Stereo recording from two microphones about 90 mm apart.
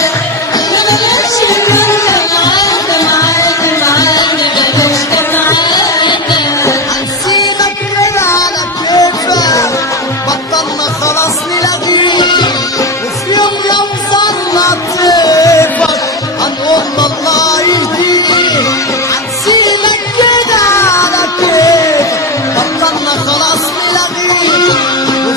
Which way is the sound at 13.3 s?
50° left (ahead or behind).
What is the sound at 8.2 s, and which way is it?
Music, 30° left (ahead or behind).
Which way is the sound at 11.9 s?
55° left (ahead or behind).